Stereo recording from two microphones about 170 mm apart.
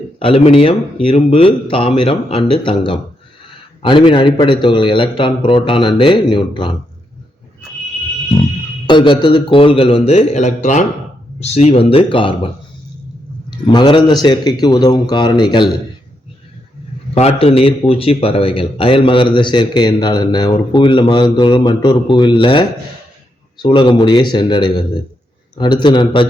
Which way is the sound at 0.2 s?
35° left (ahead or behind).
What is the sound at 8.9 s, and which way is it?
Speech, 25° left (ahead or behind).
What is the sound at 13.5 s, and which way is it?
Speech, 25° left (ahead or behind).